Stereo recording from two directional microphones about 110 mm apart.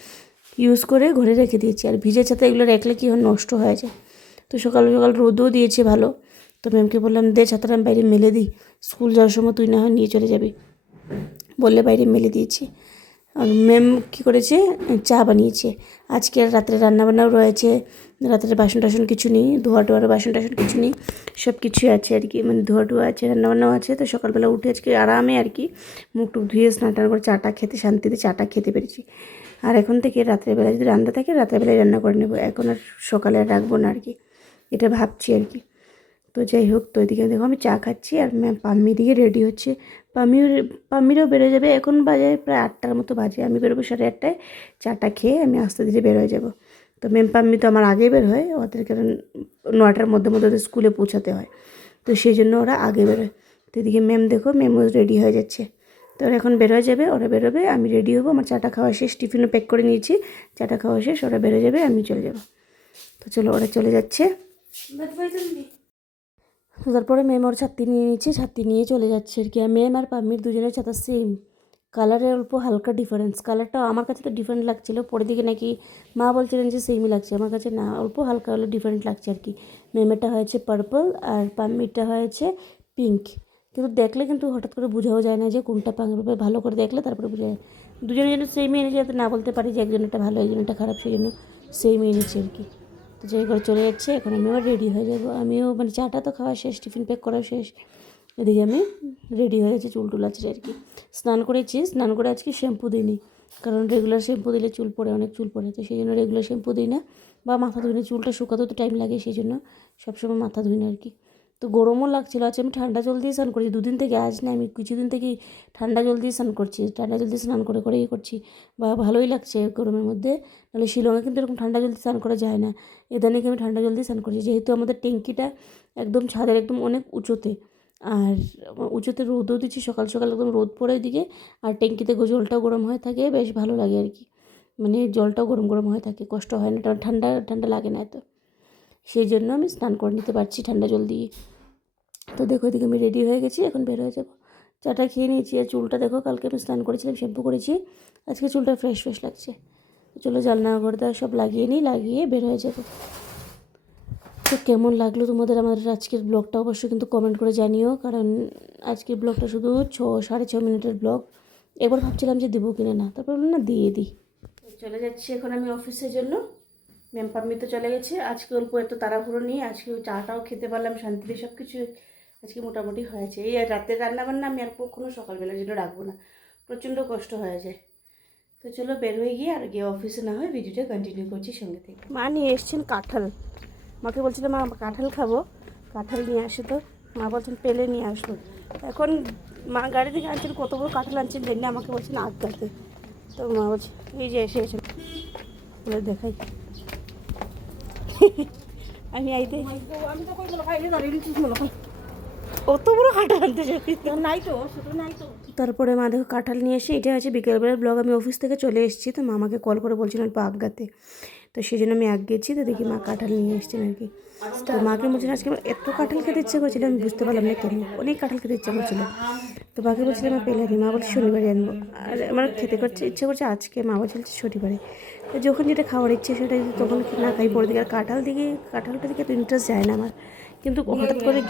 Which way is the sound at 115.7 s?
20° left (ahead or behind).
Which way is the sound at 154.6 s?
30° left (ahead or behind).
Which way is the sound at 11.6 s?
35° left (ahead or behind).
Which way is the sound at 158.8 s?
35° left (ahead or behind).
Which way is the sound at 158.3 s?
20° left (ahead or behind).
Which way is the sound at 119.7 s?
20° left (ahead or behind).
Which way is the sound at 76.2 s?
20° left (ahead or behind).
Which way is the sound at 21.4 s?
10° left (ahead or behind).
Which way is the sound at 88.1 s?
15° left (ahead or behind).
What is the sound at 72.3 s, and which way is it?
Speech, 20° left (ahead or behind).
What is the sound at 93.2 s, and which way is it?
A woman's voice, 30° left (ahead or behind).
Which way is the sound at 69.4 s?
45° left (ahead or behind).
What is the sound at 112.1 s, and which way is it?
Speech, 30° left (ahead or behind).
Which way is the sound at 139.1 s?
25° left (ahead or behind).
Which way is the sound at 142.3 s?
20° left (ahead or behind).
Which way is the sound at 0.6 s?
15° left (ahead or behind).